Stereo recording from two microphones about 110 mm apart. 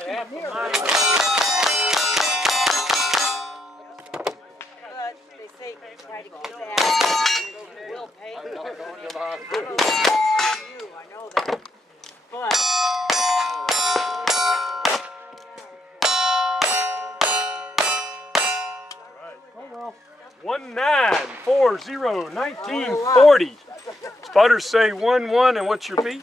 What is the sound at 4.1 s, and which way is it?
Power windows, 10° right (ahead or behind).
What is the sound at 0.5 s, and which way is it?
Music, 5° right (ahead or behind).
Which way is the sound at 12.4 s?
Centre (ahead or behind).